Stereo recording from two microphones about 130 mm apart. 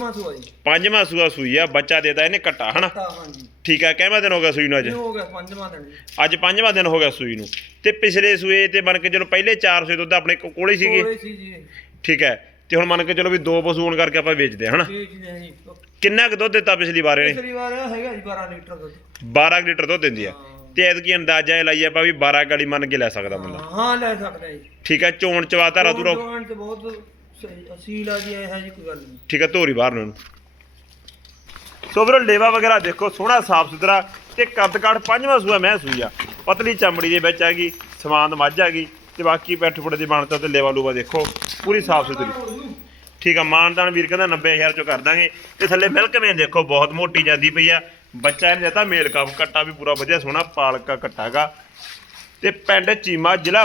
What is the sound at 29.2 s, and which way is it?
A man's voice, 5° right (ahead or behind).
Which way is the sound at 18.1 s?
15° right (ahead or behind).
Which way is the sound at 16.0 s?
5° right (ahead or behind).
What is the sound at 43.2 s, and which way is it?
A man's voice, centre (ahead or behind).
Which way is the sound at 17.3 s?
15° right (ahead or behind).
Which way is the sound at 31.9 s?
Centre (ahead or behind).